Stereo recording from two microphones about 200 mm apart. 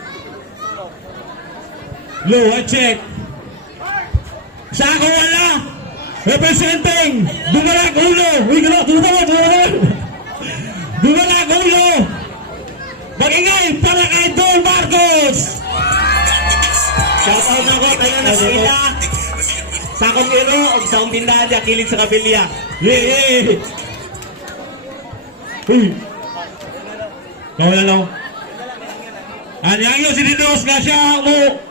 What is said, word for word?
Low check. Sako wala. Representing Dumalag Ulo. Uy, gano'n. Dumalag Ulo. Dumalag Ulo. Mag-ingay para kay Don Marcos. Shoutout na ko. Tayo na sila. Sakong iro. Ang saong tindahan niya. Kilid sa kabilya. Yee. Uy. Kawala lang. Anyang yun si Dinos nga siya mo.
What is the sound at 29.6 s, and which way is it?
A man's voice, 55° right (ahead or behind).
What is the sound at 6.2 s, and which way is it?
A man's voice, 55° right (ahead or behind).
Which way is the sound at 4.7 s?
55° right (ahead or behind).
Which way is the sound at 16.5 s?
55° right (ahead or behind).